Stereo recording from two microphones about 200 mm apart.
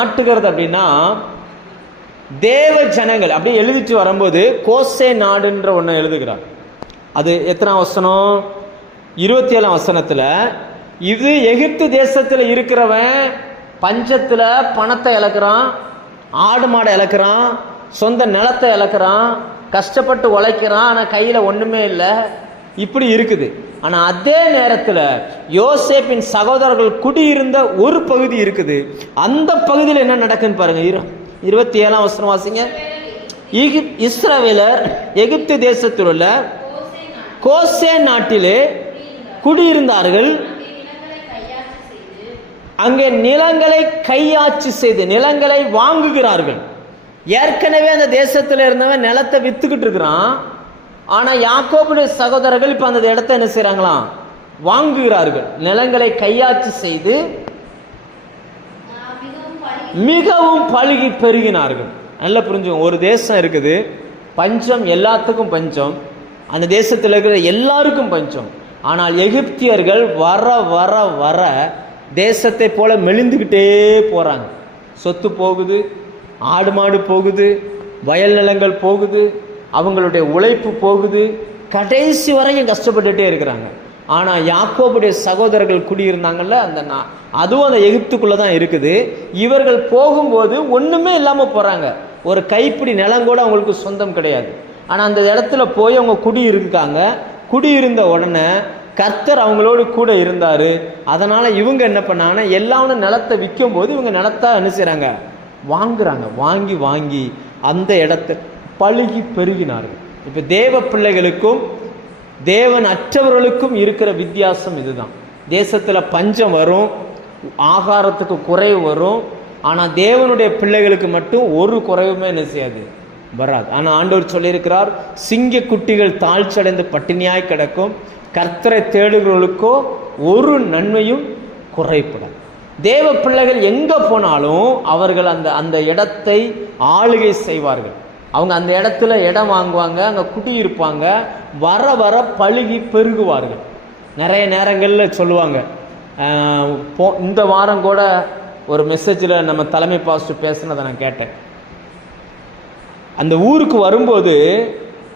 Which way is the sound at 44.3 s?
30° right (ahead or behind).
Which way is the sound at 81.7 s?
35° right (ahead or behind).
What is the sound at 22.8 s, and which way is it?
A man's voice, 30° right (ahead or behind).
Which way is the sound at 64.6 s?
25° right (ahead or behind).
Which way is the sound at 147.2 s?
20° right (ahead or behind).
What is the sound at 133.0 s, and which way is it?
A man's voice, 30° right (ahead or behind).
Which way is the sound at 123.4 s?
40° right (ahead or behind).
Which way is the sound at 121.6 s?
25° right (ahead or behind).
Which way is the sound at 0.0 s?
25° right (ahead or behind).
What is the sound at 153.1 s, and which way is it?
A man's voice, 35° right (ahead or behind).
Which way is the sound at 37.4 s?
30° right (ahead or behind).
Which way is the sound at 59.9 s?
25° right (ahead or behind).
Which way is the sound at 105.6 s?
25° right (ahead or behind).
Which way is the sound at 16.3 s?
35° right (ahead or behind).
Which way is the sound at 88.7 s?
40° right (ahead or behind).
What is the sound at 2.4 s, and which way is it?
A man's voice, 40° right (ahead or behind).